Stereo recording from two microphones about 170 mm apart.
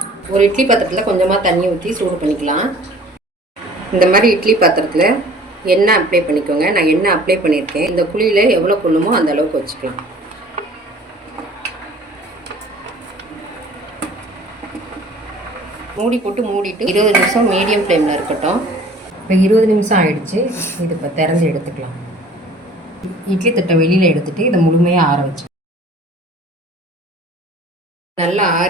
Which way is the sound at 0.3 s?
50° right (ahead or behind).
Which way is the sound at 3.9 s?
60° right (ahead or behind).